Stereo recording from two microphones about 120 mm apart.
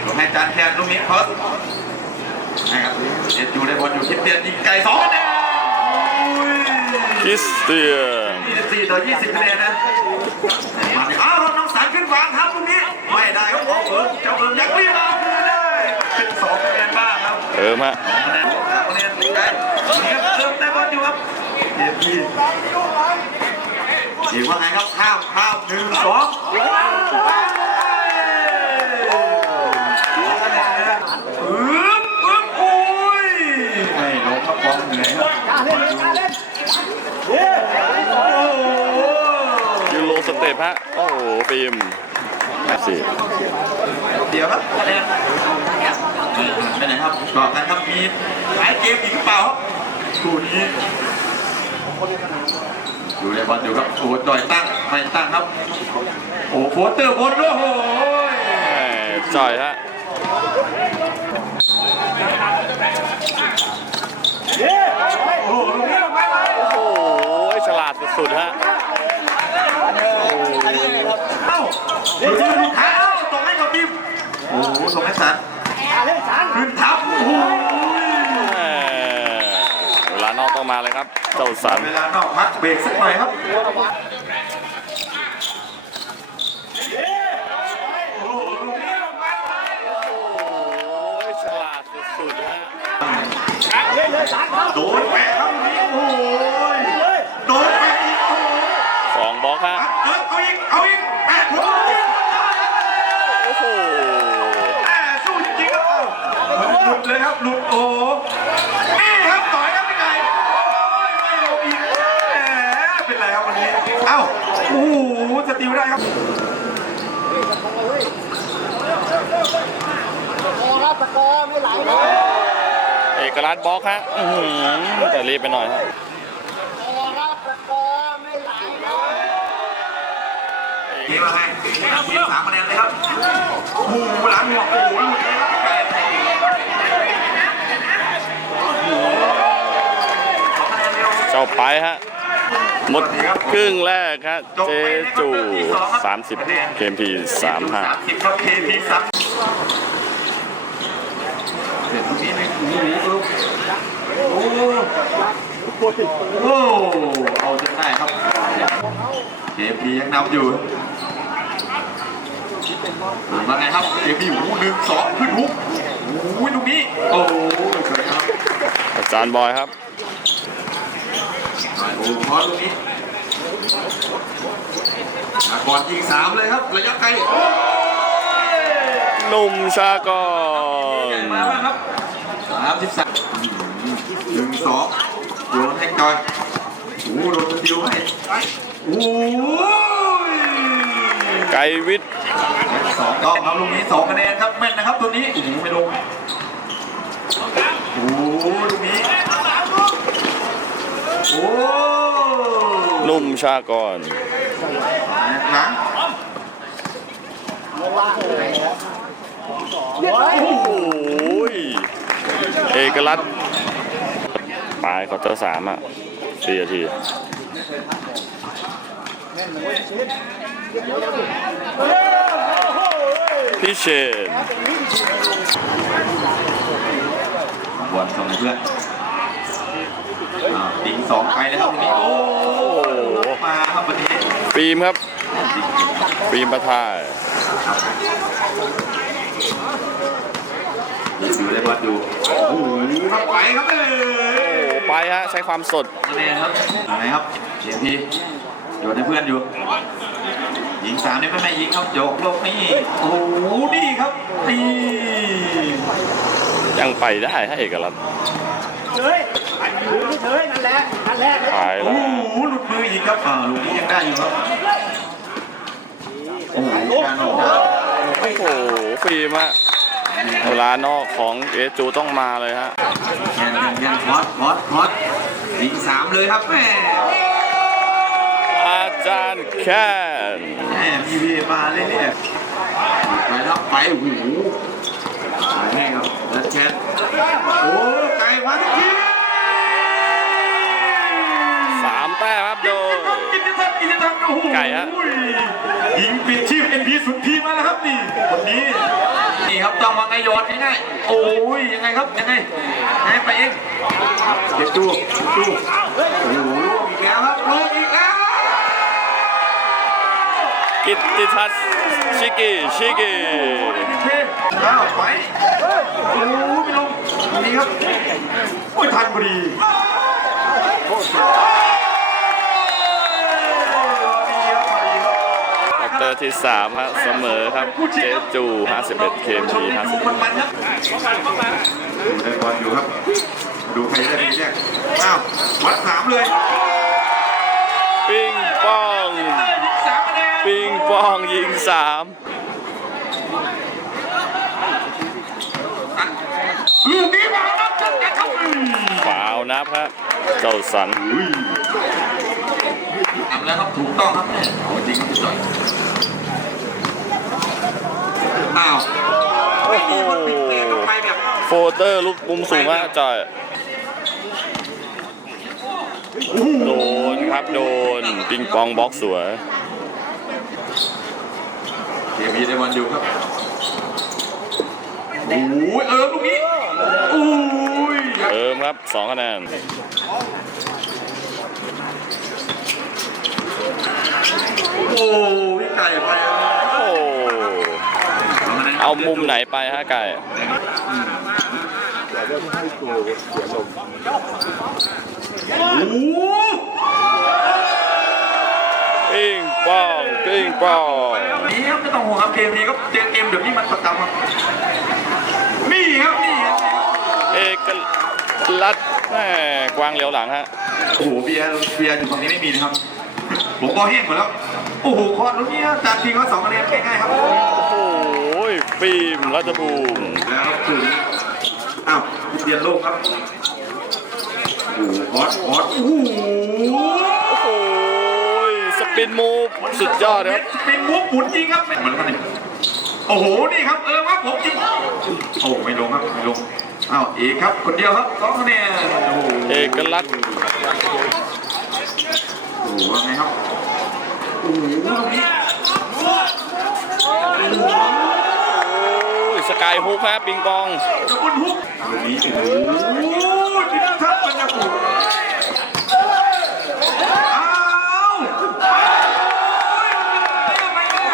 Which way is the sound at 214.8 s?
5° left (ahead or behind).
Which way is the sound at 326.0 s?
5° left (ahead or behind).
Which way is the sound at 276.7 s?
20° left (ahead or behind).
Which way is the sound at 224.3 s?
25° right (ahead or behind).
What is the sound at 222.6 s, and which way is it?
Applause, 25° right (ahead or behind).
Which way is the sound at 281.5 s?
15° left (ahead or behind).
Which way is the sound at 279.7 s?
Centre (ahead or behind).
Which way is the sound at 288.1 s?
20° left (ahead or behind).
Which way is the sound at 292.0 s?
5° left (ahead or behind).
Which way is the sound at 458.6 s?
25° left (ahead or behind).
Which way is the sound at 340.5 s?
10° left (ahead or behind).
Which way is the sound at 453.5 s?
25° left (ahead or behind).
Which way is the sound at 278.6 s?
5° left (ahead or behind).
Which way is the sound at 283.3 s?
20° left (ahead or behind).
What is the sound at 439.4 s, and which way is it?
Run, 10° left (ahead or behind).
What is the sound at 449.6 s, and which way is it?
Speech, 5° left (ahead or behind).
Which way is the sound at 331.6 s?
20° left (ahead or behind).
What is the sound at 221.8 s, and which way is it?
Speech, 30° right (ahead or behind).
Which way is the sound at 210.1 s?
30° right (ahead or behind).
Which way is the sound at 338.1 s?
5° left (ahead or behind).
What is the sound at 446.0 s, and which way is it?
Basketball bounce, 25° left (ahead or behind).